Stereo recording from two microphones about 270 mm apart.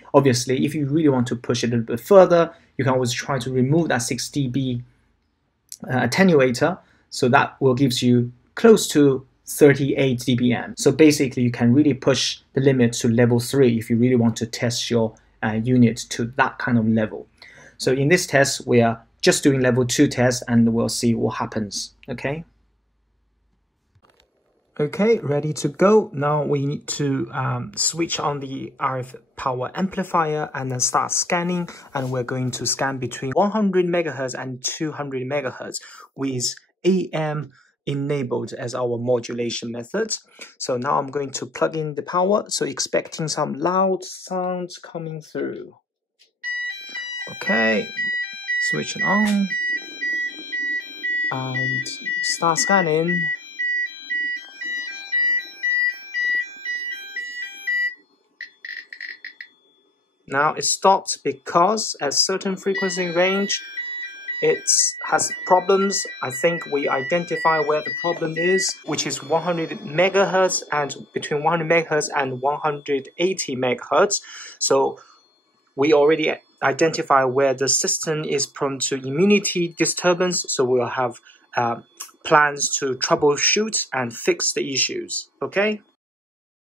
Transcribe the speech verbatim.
Obviously, if you really want to push it a little bit further, you can always try to remove that six D B uh, attenuator, so that will gives you close to thirty-eight D B M. So basically, you can really push the limit to level three if you really want to test your uh, unit to that kind of level. So in this test, we are just doing level two test, and we'll see what happens. Okay. Okay, ready to go. Now we need to um, switch on the R F power amplifier and then start scanning. And we're going to scan between one hundred megahertz and two hundred megahertz with A M enabled as our modulation method. So now I'm going to plug in the power. So expecting some loud sounds coming through. Okay, switch it on and start scanning. Now it stopped because at certain frequency range it has problems. I think we identify where the problem is, which is one hundred megahertz and between one hundred megahertz and one hundred eighty megahertz. So we already identify where the system is prone to immunity disturbance. So we'll have uh, plans to troubleshoot and fix the issues. Okay.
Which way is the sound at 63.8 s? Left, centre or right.
Centre.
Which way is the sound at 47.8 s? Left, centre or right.
Right.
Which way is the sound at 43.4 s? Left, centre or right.
Centre.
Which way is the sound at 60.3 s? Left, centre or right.
Centre.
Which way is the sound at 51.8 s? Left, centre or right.
Left.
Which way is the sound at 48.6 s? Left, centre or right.
Centre.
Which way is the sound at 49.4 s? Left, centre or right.
Right.